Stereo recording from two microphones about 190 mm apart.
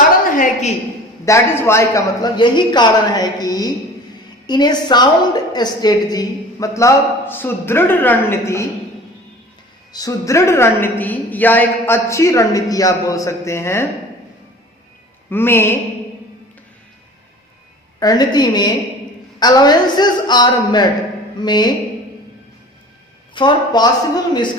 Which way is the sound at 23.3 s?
25° left (ahead or behind).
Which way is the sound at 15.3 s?
10° left (ahead or behind).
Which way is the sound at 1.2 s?
15° left (ahead or behind).